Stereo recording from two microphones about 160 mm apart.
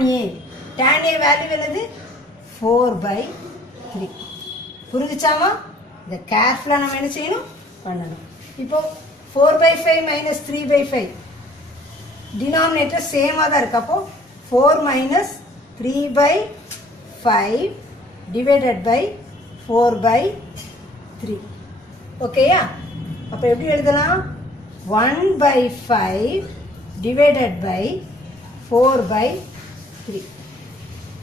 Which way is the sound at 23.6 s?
25° left (ahead or behind).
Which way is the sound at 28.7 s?
25° left (ahead or behind).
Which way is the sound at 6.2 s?
30° left (ahead or behind).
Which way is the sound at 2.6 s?
20° left (ahead or behind).